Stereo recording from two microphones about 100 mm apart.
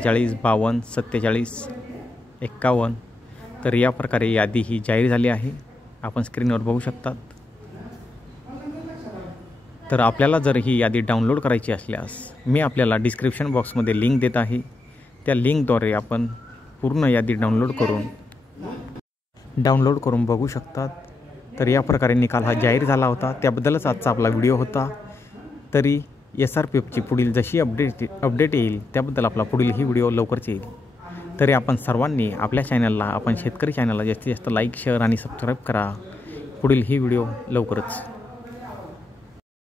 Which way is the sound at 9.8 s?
15° left (ahead or behind).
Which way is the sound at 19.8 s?
35° left (ahead or behind).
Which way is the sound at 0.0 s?
10° left (ahead or behind).